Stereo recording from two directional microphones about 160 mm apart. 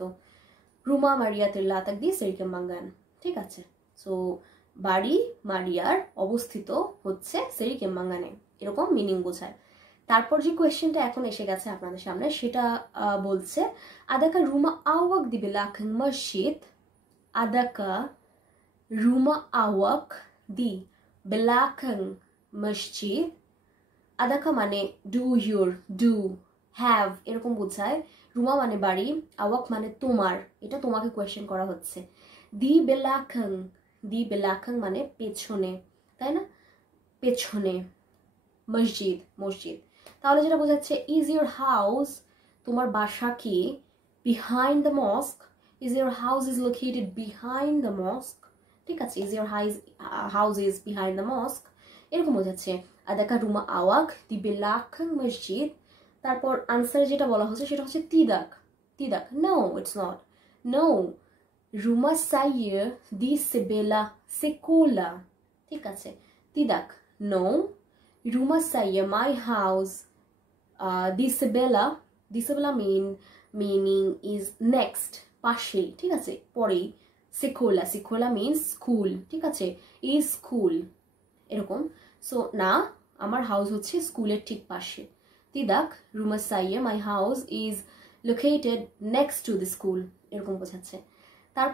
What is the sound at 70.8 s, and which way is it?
Speech, 25° right (ahead or behind).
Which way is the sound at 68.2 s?
20° right (ahead or behind).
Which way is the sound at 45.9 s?
25° right (ahead or behind).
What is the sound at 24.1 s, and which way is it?
A woman's voice, 25° right (ahead or behind).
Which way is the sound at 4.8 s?
25° right (ahead or behind).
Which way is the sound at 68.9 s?
20° right (ahead or behind).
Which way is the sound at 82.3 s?
25° right (ahead or behind).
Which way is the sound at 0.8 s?
20° right (ahead or behind).